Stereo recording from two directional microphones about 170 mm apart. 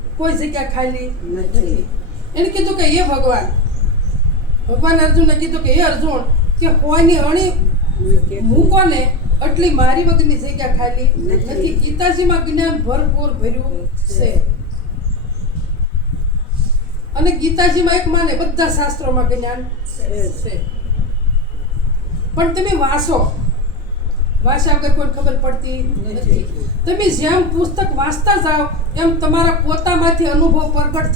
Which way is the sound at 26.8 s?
25° right (ahead or behind).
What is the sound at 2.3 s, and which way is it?
A woman's voice, 25° right (ahead or behind).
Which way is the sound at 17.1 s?
25° right (ahead or behind).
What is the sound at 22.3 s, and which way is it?
A woman's voice, 25° right (ahead or behind).